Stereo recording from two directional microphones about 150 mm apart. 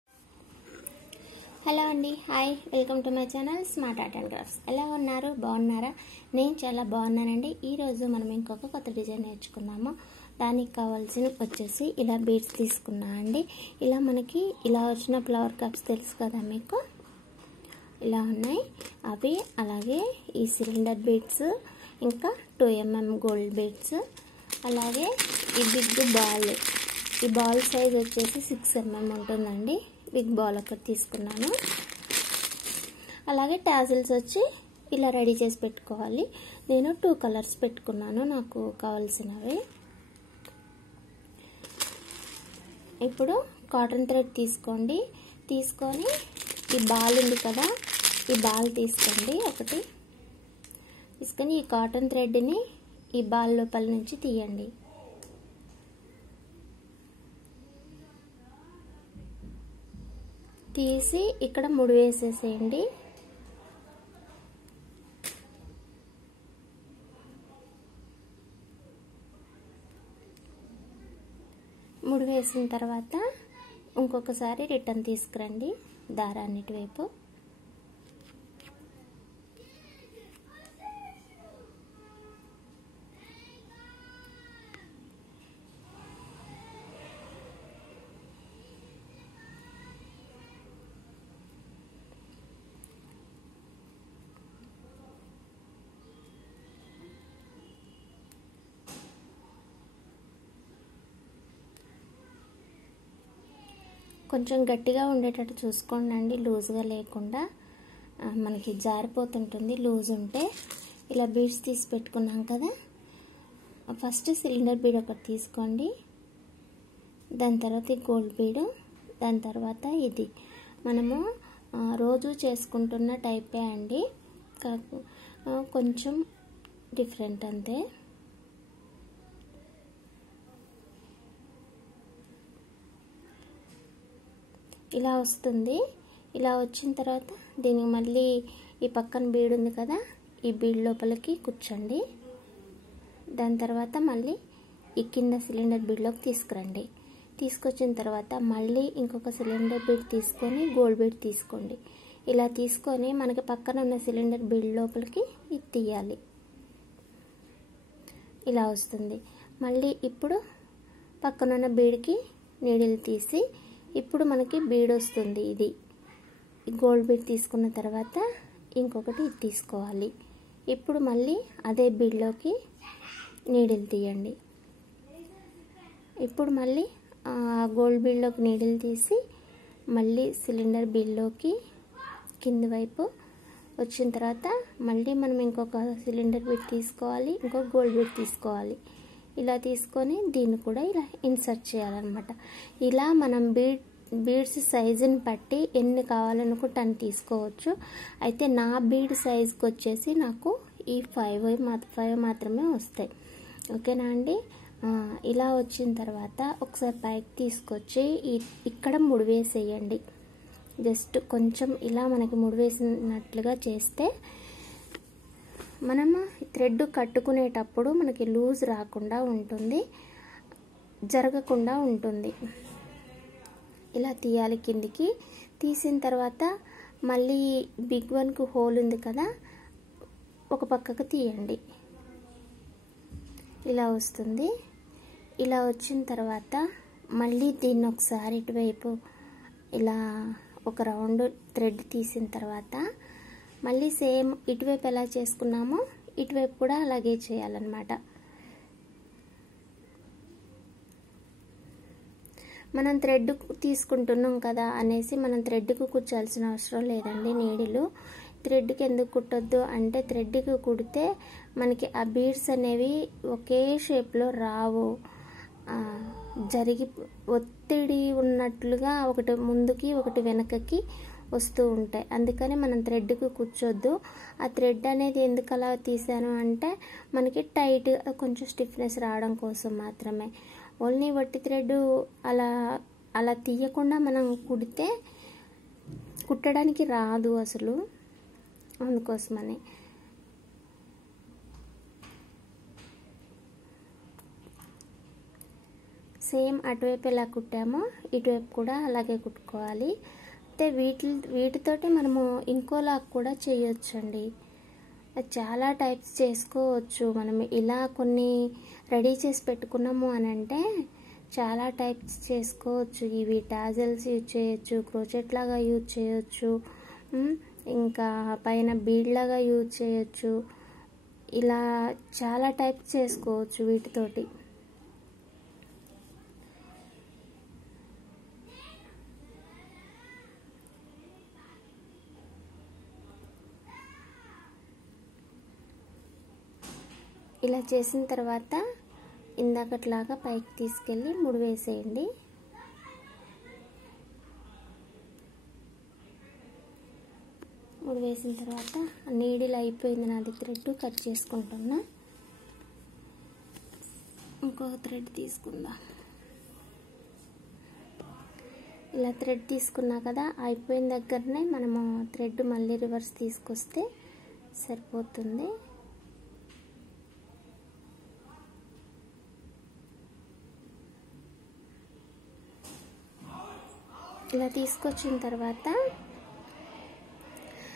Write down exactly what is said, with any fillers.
Hello అండి, hi, welcome to my channel smart art and crafts. ఎలా ఉన్నారు? బాగున్నారా? నేను చాలా బాగున్నానండి. ఈరోజు మనం ఇంకొక కొత్త డిజైన్ నేర్చుకుందాము. దానికి కావాల్సిన వచ్చేసి ఇలా బీడ్స్ తీసుకున్నా అండి. ఇలా మనకి ఇలా వచ్చిన ఫ్లవర్ కప్స్ తెలుసు కదా మీకు, ఇలా ఉన్నాయి అవి. అలాగే ఈ సిలిండర్ బీడ్స్, ఇంకా టూ ఎంఎం గోల్డ్ బీడ్స్, అలాగే ఈ బిగ్ బాల్. ఈ బాల్ సైజ్ వచ్చేసి సిక్స్ ఎంఎం ఉంటుందండి. బిగ్ బాల్ ఒకటి తీసుకున్నాను. అలాగే టాజిల్స్ వచ్చి ఇలా రెడీ చేసి పెట్టుకోవాలి. నేను టూ కలర్స్ పెట్టుకున్నాను నాకు కావాల్సినవి. ఇప్పుడు కాటన్ థ్రెడ్ తీసుకోండి. తీసుకొని ఈ బాల్ ఉంది కదా, ఈ బాల్ తీసుకోండి ఒకటి. తీసుకొని ఈ కాటన్ థ్రెడ్ని ఈ బాల్ లోపల నుంచి తీయండి. తీసి ఇక్కడ ముడి వేసేసేయండి. ముడి వేసిన తర్వాత ఇంకొకసారి రిటర్న్ తీసుకురండి దారాన్ని ఇటువైపు. కొంచెం గట్టిగా ఉండేటట్టు చూసుకోండి, లూజ్గా లేకుండా. మనకి జారిపోతుంటుంది లూజ్ ఉంటే. ఇలా బీడ్స్ తీసి పెట్టుకున్నాం కదా, ఫస్ట్ సిలిండర్ బీడ్ ఒకటి తీసుకోండి. దాని తర్వాత గోల్డ్ బీడు, దాని తర్వాత ఇది మనము రోజు చేసుకుంటున్న టైపే అండి, కొంచెం డిఫరెంట్ అంతే. ఇలా వస్తుంది. ఇలా వచ్చిన తర్వాత దీనికి మళ్ళీ ఈ పక్కన బీడ్ ఉంది కదా, ఈ బీడ్ లోపలికి కూర్చోండి. దాని తర్వాత మళ్ళీ ఈ కింద సిలిండర్ బీడ్లోకి తీసుకురండి. తీసుకొచ్చిన తర్వాత మళ్ళీ ఇంకొక సిలిండర్ బీడ్ తీసుకొని గోల్డ్ బీడ్ తీసుకోండి. ఇలా తీసుకొని మనకి పక్కన ఉన్న సిలిండర్ బీడ్ లోపలికి ఇది తీయాలి. ఇలా వస్తుంది. మళ్ళీ ఇప్పుడు పక్కన ఉన్న బీడ్కి నీడిల్ తీసి ఇప్పుడు మనకి బీడ్ వస్తుంది. ఇది గోల్డ్ బీడ్ తీసుకున్న తర్వాత ఇంకొకటి ఇది తీసుకోవాలి. ఇప్పుడు మళ్ళీ అదే బీడ్లోకి నీడిల్ తీయండి. ఇప్పుడు మళ్ళీ గోల్డ్ బీడ్లోకి నీడిల్ తీసి మళ్ళీ సిలిండర్ బీడ్లోకి కింది వైపు వచ్చిన తర్వాత మళ్ళీ మనం ఇంకొక సిలిండర్ బీడ్ తీసుకోవాలి, ఇంకొక గోల్డ్ బీడ్ తీసుకోవాలి. ఇలా తీసుకొని దీన్ని కూడా ఇలా ఇన్సర్ట్ చేయాలన్నమాట. ఇలా మనం బీడ్ బీడ్స్ సైజుని బట్టి ఎన్ని కావాలనుకుంటే అన్ని తీసుకోవచ్చు. అయితే నా బీడ్ సైజుకి వచ్చేసి నాకు ఈ ఫైవ్ ఫైవ్ మాత్రమే వస్తాయి. ఓకేనా అండి. ఇలా వచ్చిన తర్వాత ఒకసారి పైకి తీసుకొచ్చి ఇక్కడ ముడి వేసేయండి. జస్ట్ కొంచెం ఇలా మనకి ముడి వేసినట్లుగా చేస్తే మనము థ్రెడ్ కట్టుకునేటప్పుడు మనకి లూజ్ రాకుండా ఉంటుంది, జరగకుండా ఉంటుంది. ఇలా తీయాలి. కిందికి తీసిన తర్వాత మళ్ళీ బిగ్ వన్కు హోల్ ఉంది కదా, ఒక పక్కకు తీయండి. ఇలా వస్తుంది. ఇలా వచ్చిన తర్వాత మళ్ళీ దీన్ని ఒకసారి ఇటువైపు ఇలా ఒక రౌండ్ థ్రెడ్ తీసిన తర్వాత మళ్ళీ సేమ్ ఇటువైపు ఎలా చేసుకున్నామో ఇటువైపు కూడా అలాగే చేయాలన్నమాట. మనం థ్రెడ్ తీసుకుంటున్నాం కదా అనేసి మనం థ్రెడ్కు కుచ్చాల్సిన అవసరం లేదండి. నీడిలు థ్రెడ్కి ఎందుకు కుట్టొద్దు అంటే థ్రెడ్కి కుడితే మనకి ఆ బీడ్స్ అనేవి ఒకే షేప్లో రావు, జరిగి ఒత్తిడి ఉన్నట్లుగా ఒకటి ముందుకి ఒకటి వెనకకి వస్తూ ఉంటాయి. అందుకని మనం థ్రెడ్కి కూర్చోద్దు. ఆ థ్రెడ్ అనేది ఎందుకు అలా తీసాను అంటే మనకి టైట్ కొంచెం స్టిఫ్నెస్ రావడం కోసం మాత్రమే. ఓన్లీ వట్టి థ్రెడ్ అలా అలా తీయకుండా మనం కుడితే కుట్టడానికి రాదు అసలు, అందుకోసమని. సేమ్ అటువైపు ఎలా కుట్టామో ఇటువైపు కూడా అలాగే కుట్టుకోవాలి. అయితే వీటి వీటితోటి మనము ఇంకోలాగా కూడా చేయొచ్చండి. చాలా టైప్స్ చేసుకోవచ్చు. మనం ఇలా కొన్ని రెడీ చేసి పెట్టుకున్నాము అని అంటే చాలా టైప్స్ చేసుకోవచ్చు. ఇవి టాజల్స్ యూజ్ చేయొచ్చు, క్రోచెట్ లాగా యూజ్ చేయొచ్చు, ఇంకా పైన బీడ్ లాగా యూజ్ చేయొచ్చు. ఇలా చాలా టైప్స్ చేసుకోవచ్చు వీటితోటి. ఇలా చేసిన తర్వాత ఇందాకట్లాగా పైకి తీసుకెళ్ళి ముడి వేసేయండి. ముడి వేసిన తర్వాత నీడిల్ అయిపోయింది నాది థ్రెడ్, కట్ చేసుకుంటున్నా. ఇంకొక థ్రెడ్ తీసుకుందాం. ఇలా థ్రెడ్ తీసుకున్నా కదా, అయిపోయిన దగ్గరనే మనము థ్రెడ్ మళ్ళీ రివర్స్ తీసుకొస్తే సరిపోతుంది. ఇలా తీసుకొచ్చిన తర్వాత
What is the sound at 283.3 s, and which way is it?
A woman's voice, 20° left (ahead or behind).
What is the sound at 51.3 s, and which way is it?
A woman's voice, 35° left (ahead or behind).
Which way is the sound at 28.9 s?
30° left (ahead or behind).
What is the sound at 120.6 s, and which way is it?
A woman's voice, 35° left (ahead or behind).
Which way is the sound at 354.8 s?
35° left (ahead or behind).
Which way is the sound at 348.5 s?
5° left (ahead or behind).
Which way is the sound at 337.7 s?
20° left (ahead or behind).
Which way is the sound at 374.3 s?
25° left (ahead or behind).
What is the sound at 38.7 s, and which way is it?
A woman's voice, 40° left (ahead or behind).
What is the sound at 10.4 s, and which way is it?
Speech, 40° left (ahead or behind).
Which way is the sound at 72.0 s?
35° left (ahead or behind).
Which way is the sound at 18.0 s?
35° left (ahead or behind).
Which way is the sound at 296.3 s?
20° left (ahead or behind).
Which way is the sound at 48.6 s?
5° right (ahead or behind).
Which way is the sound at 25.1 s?
5° right (ahead or behind).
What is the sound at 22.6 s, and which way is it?
Speech, 35° left (ahead or behind).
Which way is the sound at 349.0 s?
30° left (ahead or behind).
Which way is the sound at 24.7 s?
10° left (ahead or behind).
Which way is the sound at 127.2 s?
35° left (ahead or behind).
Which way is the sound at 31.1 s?
10° right (ahead or behind).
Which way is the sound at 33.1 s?
40° left (ahead or behind).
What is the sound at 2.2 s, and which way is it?
Speech, 40° left (ahead or behind).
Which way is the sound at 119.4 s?
20° left (ahead or behind).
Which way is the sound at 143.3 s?
30° left (ahead or behind).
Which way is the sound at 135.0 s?
35° left (ahead or behind).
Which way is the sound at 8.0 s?
35° left (ahead or behind).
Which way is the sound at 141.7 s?
30° left (ahead or behind).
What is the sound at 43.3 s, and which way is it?
Speech, 30° left (ahead or behind).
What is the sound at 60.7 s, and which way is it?
A woman's voice, 35° left (ahead or behind).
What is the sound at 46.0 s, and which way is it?
Crumpling, centre (ahead or behind).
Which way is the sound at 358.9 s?
30° left (ahead or behind).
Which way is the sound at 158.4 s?
30° left (ahead or behind).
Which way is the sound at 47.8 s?
Centre (ahead or behind).